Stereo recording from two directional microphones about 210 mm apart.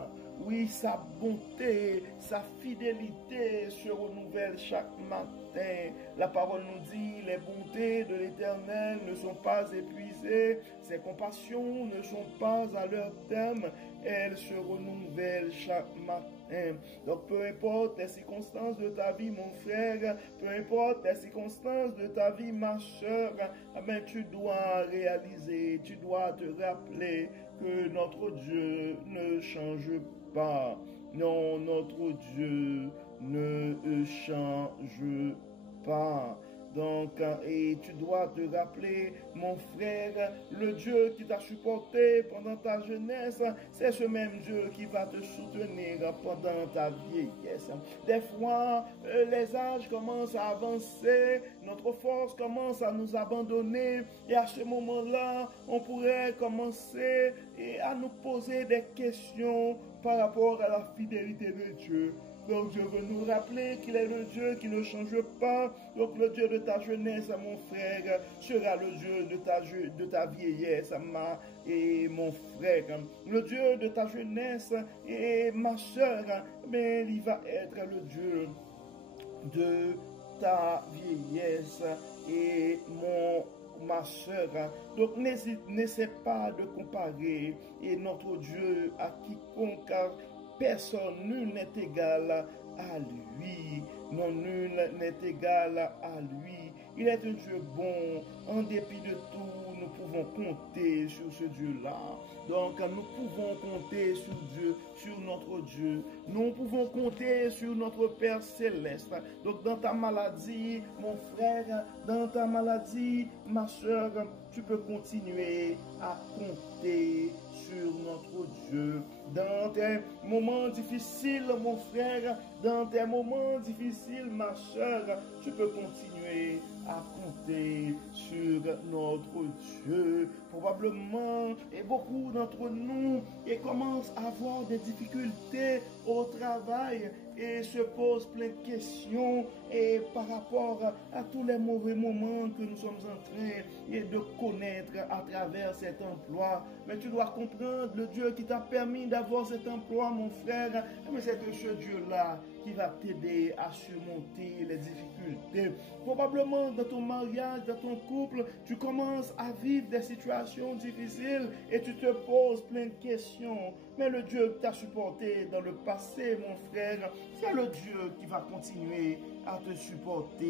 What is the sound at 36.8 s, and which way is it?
Mantra, 45° right (ahead or behind).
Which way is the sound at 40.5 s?
45° right (ahead or behind).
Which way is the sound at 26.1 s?
40° right (ahead or behind).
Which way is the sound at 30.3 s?
45° right (ahead or behind).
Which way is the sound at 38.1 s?
40° right (ahead or behind).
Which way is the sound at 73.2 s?
50° right (ahead or behind).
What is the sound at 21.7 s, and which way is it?
Speech, 35° right (ahead or behind).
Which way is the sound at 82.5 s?
50° right (ahead or behind).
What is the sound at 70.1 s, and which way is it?
Speech, 50° right (ahead or behind).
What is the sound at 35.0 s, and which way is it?
Speech, 40° right (ahead or behind).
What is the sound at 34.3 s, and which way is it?
Mantra, 45° right (ahead or behind).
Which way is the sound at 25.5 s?
45° right (ahead or behind).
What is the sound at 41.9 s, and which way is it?
Speech, 35° right (ahead or behind).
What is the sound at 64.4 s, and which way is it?
Speech, 50° right (ahead or behind).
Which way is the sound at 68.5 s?
45° right (ahead or behind).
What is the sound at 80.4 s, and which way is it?
Speech, 45° right (ahead or behind).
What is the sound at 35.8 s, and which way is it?
Music, 40° right (ahead or behind).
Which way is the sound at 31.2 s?
40° right (ahead or behind).